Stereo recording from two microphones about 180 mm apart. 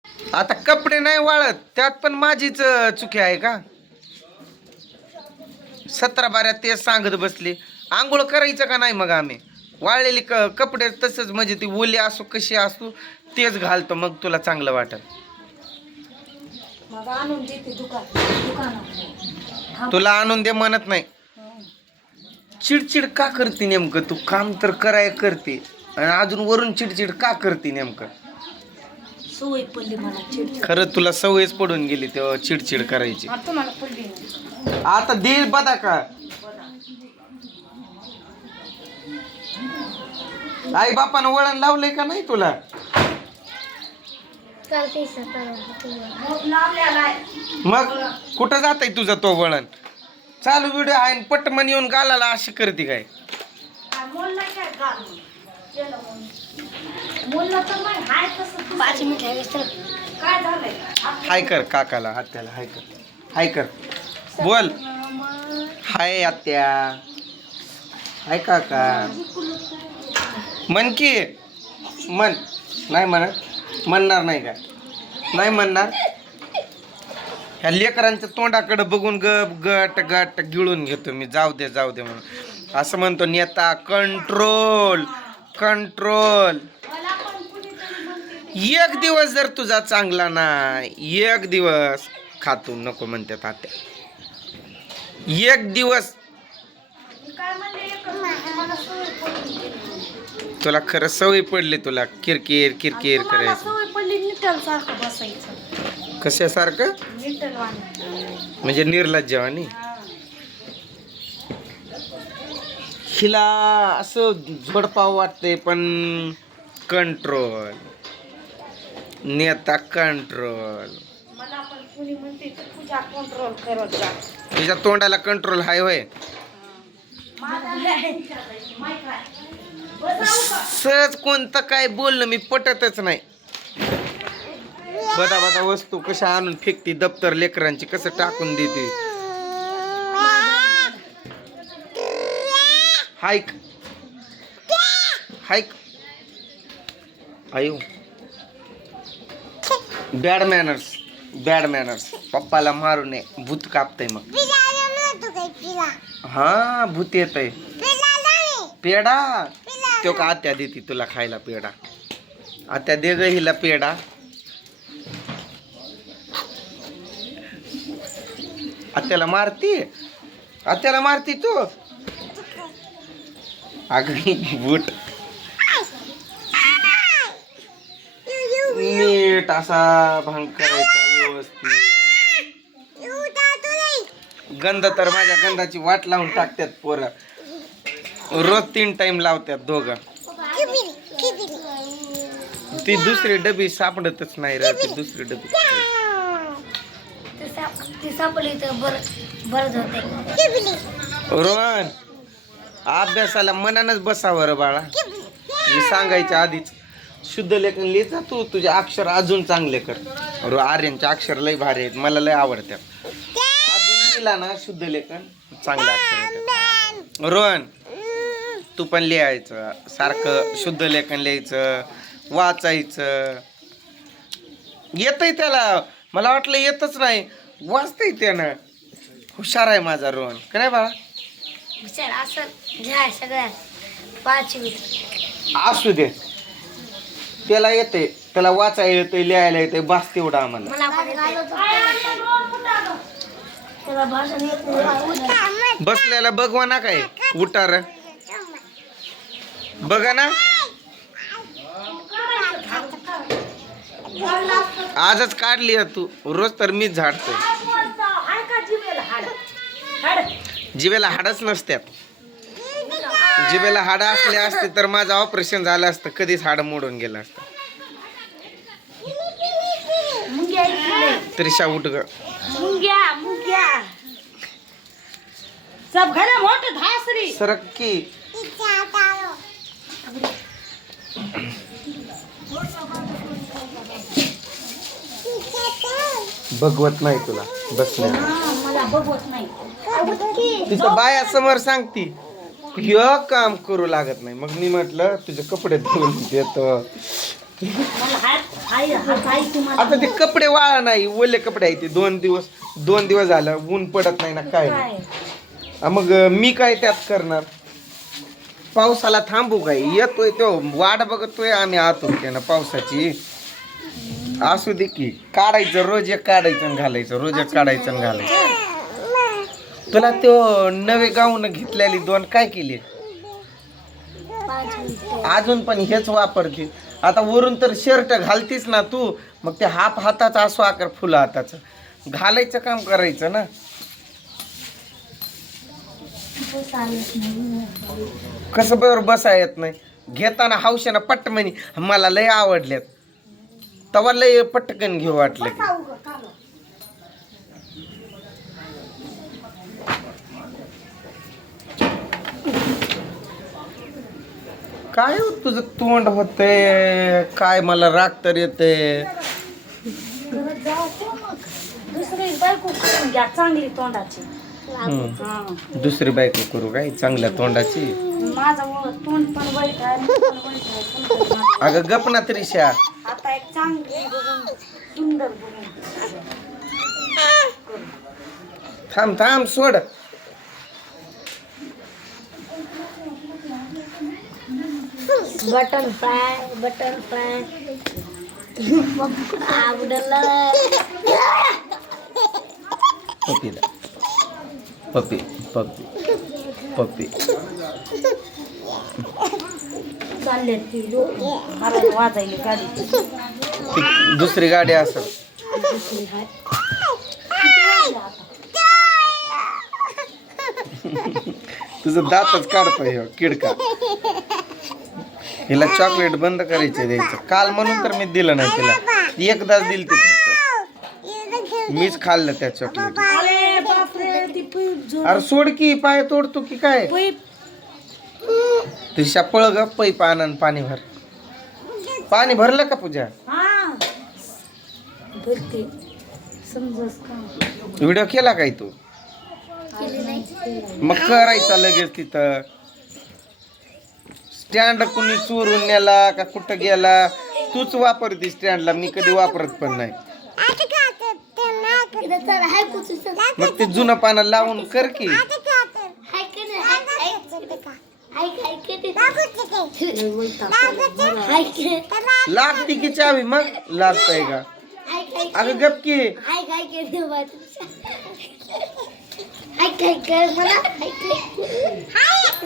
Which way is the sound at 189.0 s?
5° right (ahead or behind).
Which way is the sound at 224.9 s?
5° right (ahead or behind).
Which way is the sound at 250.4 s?
20° left (ahead or behind).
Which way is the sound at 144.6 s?
15° left (ahead or behind).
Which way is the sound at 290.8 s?
5° right (ahead or behind).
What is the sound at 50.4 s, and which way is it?
Speech, 15° left (ahead or behind).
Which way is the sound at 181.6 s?
15° left (ahead or behind).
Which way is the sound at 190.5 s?
45° left (ahead or behind).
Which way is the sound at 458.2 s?
35° right (ahead or behind).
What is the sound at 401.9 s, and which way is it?
Speech, 10° right (ahead or behind).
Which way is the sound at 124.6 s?
Centre (ahead or behind).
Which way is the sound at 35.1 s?
5° left (ahead or behind).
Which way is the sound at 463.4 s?
30° right (ahead or behind).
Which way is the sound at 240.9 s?
20° right (ahead or behind).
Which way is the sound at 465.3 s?
10° right (ahead or behind).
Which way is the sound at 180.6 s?
15° left (ahead or behind).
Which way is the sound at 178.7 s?
Centre (ahead or behind).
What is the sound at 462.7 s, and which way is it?
Speech, 10° right (ahead or behind).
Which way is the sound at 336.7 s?
40° left (ahead or behind).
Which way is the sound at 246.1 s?
5° right (ahead or behind).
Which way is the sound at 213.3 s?
40° left (ahead or behind).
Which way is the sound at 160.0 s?
5° right (ahead or behind).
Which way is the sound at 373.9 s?
70° left (ahead or behind).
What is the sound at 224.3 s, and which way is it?
Bird, 5° right (ahead or behind).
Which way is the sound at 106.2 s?
10° right (ahead or behind).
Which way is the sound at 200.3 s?
65° left (ahead or behind).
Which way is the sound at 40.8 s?
5° left (ahead or behind).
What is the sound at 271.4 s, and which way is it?
Speech, 5° right (ahead or behind).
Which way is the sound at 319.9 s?
Centre (ahead or behind).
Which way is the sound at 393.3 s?
60° right (ahead or behind).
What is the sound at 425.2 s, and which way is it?
Speech, 10° right (ahead or behind).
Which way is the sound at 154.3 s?
35° left (ahead or behind).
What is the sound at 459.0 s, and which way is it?
A child's voice, 65° right (ahead or behind).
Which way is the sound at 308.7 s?
Centre (ahead or behind).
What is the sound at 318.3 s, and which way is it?
Babbling, 30° left (ahead or behind).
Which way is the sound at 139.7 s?
15° left (ahead or behind).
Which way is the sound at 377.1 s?
75° left (ahead or behind).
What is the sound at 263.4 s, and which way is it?
Speech, centre (ahead or behind).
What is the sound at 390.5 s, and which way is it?
Laughter, 65° left (ahead or behind).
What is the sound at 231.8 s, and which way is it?
A woman's voice, 25° left (ahead or behind).